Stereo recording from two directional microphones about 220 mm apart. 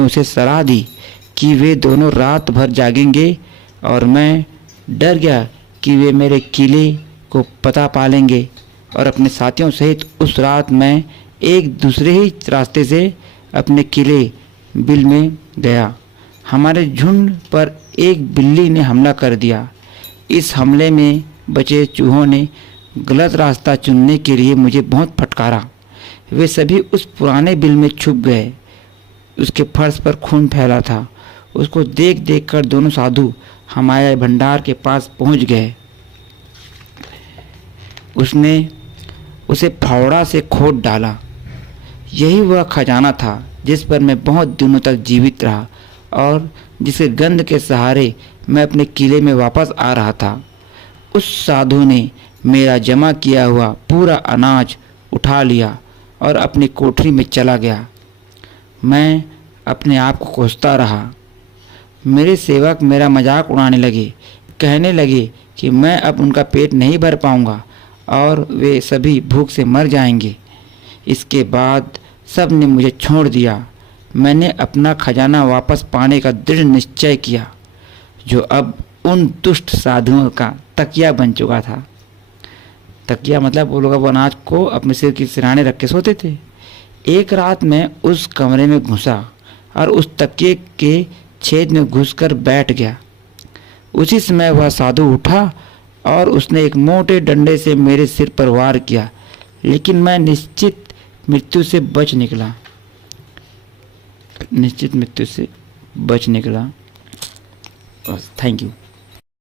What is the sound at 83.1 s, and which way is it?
Speech, 45° right (ahead or behind).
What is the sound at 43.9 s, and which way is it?
Speech, 45° right (ahead or behind).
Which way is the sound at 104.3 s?
50° right (ahead or behind).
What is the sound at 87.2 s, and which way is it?
Speech, 50° right (ahead or behind).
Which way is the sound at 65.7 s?
45° right (ahead or behind).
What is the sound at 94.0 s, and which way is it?
A man's voice, 50° right (ahead or behind).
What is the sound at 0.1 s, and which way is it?
Speech, 50° right (ahead or behind).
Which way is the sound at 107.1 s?
35° right (ahead or behind).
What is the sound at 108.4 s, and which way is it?
Speech, 30° right (ahead or behind).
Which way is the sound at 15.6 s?
50° right (ahead or behind).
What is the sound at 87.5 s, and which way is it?
A man's voice, 50° right (ahead or behind).